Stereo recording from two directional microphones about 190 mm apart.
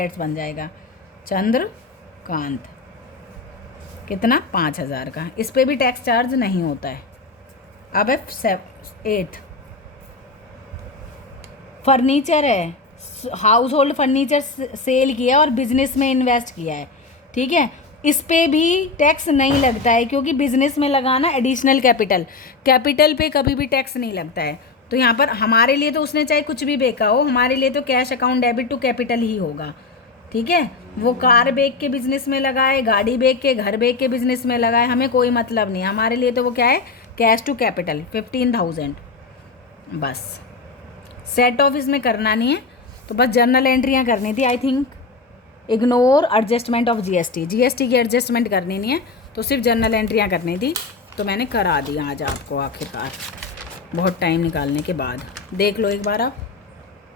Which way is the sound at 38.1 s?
55° left (ahead or behind).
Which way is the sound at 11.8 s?
35° left (ahead or behind).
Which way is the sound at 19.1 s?
40° left (ahead or behind).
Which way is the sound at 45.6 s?
20° left (ahead or behind).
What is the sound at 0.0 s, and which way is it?
A woman's voice, 45° left (ahead or behind).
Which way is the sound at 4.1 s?
50° left (ahead or behind).